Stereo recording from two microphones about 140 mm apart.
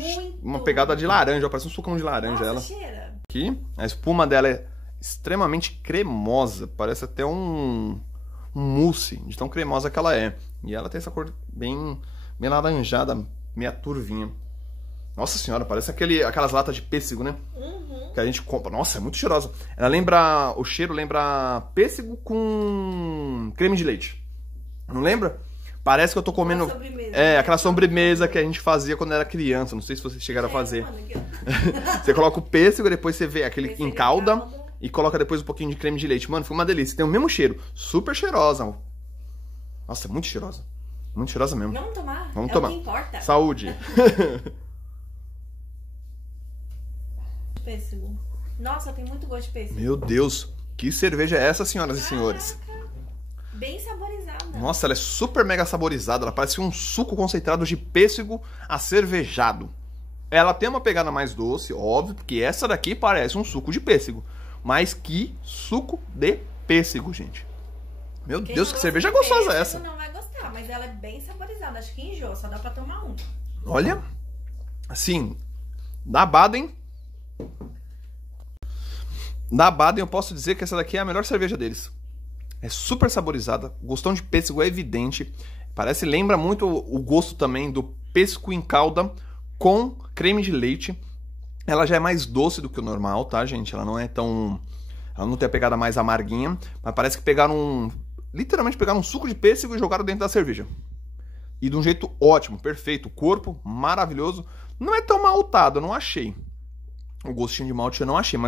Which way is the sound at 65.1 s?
10° left (ahead or behind).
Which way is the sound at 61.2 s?
25° right (ahead or behind).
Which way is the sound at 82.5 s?
Centre (ahead or behind).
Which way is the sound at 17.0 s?
25° left (ahead or behind).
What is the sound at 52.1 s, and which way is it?
Speech, 25° left (ahead or behind).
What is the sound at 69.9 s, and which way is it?
A woman's voice, 75° right (ahead or behind).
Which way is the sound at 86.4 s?
15° right (ahead or behind).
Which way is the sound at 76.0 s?
Centre (ahead or behind).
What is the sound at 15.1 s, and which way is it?
Speech, centre (ahead or behind).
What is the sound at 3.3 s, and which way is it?
Speech, 10° right (ahead or behind).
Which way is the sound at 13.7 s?
20° right (ahead or behind).